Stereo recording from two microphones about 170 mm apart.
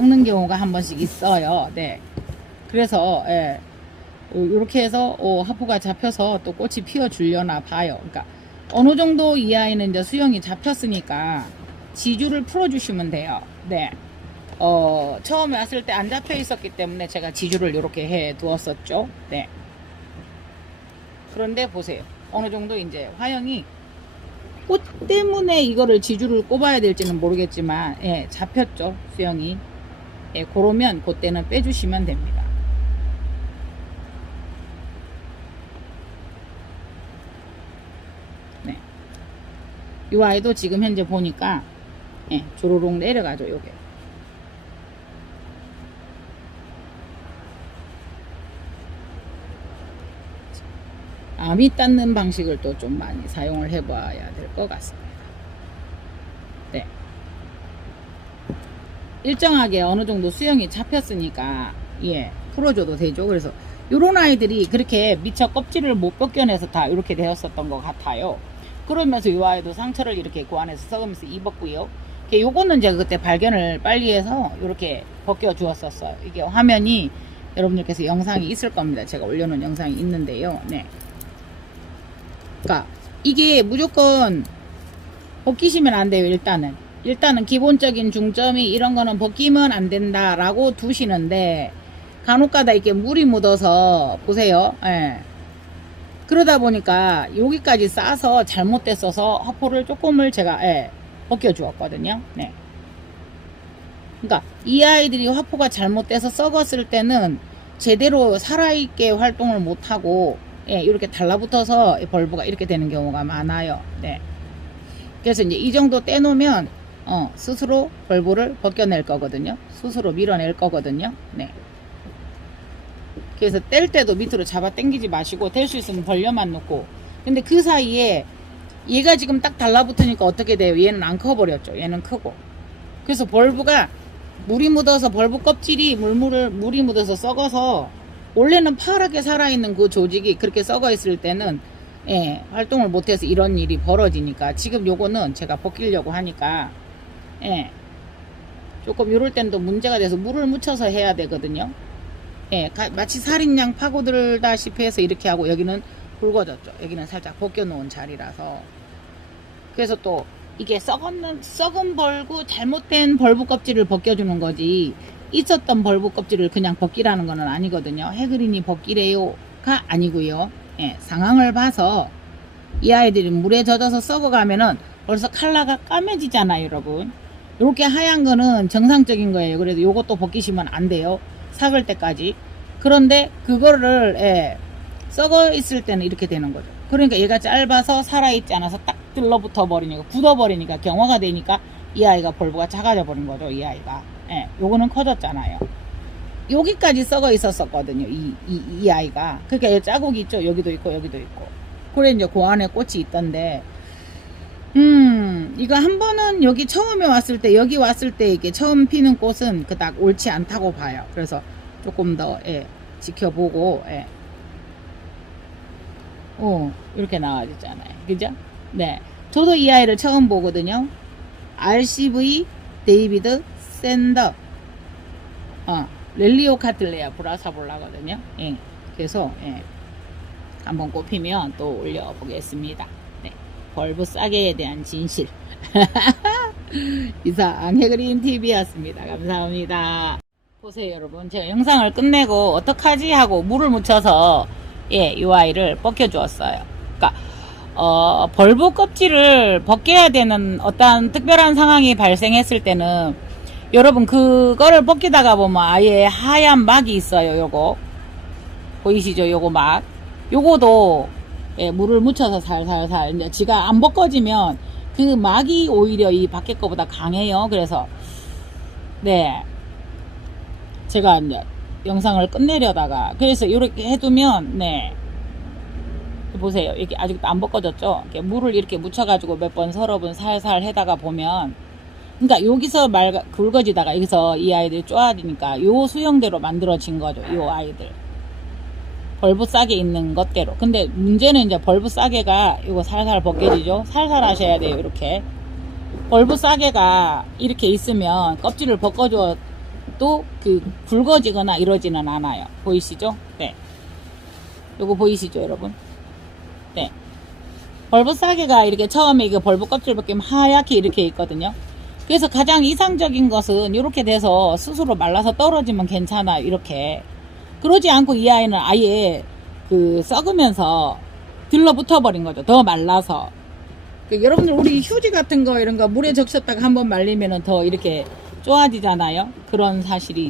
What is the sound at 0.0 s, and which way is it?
Speech, 50° right (ahead or behind).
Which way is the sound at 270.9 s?
40° right (ahead or behind).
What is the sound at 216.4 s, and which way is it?
A woman's voice, 50° right (ahead or behind).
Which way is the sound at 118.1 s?
60° right (ahead or behind).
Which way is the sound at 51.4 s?
50° right (ahead or behind).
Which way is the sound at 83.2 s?
60° right (ahead or behind).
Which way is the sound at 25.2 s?
40° right (ahead or behind).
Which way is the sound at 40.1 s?
55° right (ahead or behind).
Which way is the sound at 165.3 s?
50° right (ahead or behind).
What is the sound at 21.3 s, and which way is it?
Speech, 50° right (ahead or behind).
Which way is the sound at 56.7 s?
55° right (ahead or behind).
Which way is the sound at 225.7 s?
55° right (ahead or behind).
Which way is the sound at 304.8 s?
35° right (ahead or behind).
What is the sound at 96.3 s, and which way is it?
A woman's voice, 60° right (ahead or behind).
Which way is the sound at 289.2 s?
35° right (ahead or behind).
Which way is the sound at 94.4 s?
60° right (ahead or behind).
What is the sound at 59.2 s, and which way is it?
Speech, 55° right (ahead or behind).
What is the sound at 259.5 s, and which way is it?
Speech, 35° right (ahead or behind).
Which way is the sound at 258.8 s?
35° right (ahead or behind).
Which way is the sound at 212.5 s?
60° right (ahead or behind).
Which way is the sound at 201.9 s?
60° right (ahead or behind).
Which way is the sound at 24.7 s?
50° right (ahead or behind).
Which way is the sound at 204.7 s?
55° right (ahead or behind).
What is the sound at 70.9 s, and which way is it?
A woman's voice, 50° right (ahead or behind).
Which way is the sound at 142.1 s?
55° right (ahead or behind).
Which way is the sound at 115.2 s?
55° right (ahead or behind).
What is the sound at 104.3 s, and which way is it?
A woman's voice, 50° right (ahead or behind).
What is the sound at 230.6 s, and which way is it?
Speech, 55° right (ahead or behind).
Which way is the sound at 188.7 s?
40° right (ahead or behind).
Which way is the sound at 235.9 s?
55° right (ahead or behind).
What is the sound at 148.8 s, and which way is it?
A woman's voice, 50° right (ahead or behind).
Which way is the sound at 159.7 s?
55° right (ahead or behind).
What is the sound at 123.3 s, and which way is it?
Speech, 55° right (ahead or behind).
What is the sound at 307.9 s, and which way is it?
Speech, 35° right (ahead or behind).